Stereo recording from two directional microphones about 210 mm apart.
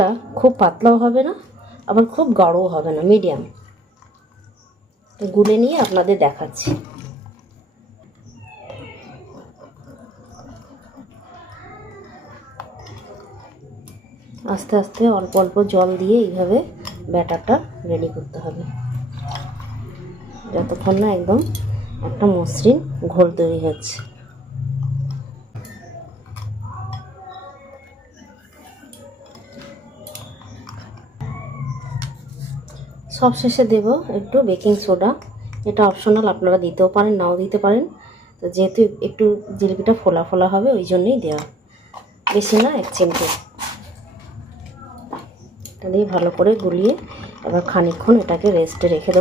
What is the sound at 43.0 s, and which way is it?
A woman's voice, 30° right (ahead or behind).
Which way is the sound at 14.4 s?
35° right (ahead or behind).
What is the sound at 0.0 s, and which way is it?
A woman's voice, 25° right (ahead or behind).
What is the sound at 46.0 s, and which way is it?
Speech, 30° right (ahead or behind).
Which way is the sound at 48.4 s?
25° right (ahead or behind).